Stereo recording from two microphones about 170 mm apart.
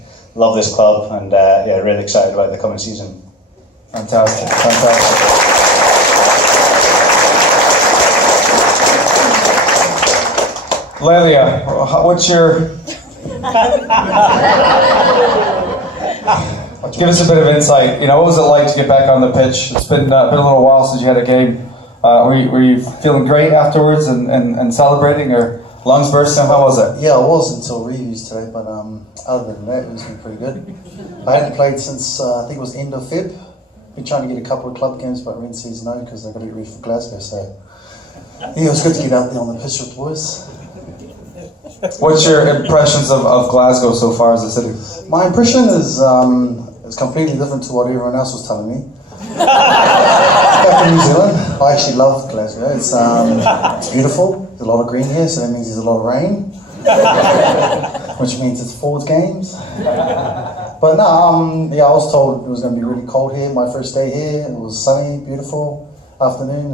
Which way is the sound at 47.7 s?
30° left (ahead or behind).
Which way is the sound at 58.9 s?
35° left (ahead or behind).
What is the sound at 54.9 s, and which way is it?
A man's voice, 25° left (ahead or behind).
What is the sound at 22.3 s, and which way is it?
A man's voice, 35° left (ahead or behind).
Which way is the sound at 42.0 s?
25° left (ahead or behind).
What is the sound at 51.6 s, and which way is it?
A man's voice, 25° left (ahead or behind).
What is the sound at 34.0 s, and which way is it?
A man's voice, 25° left (ahead or behind).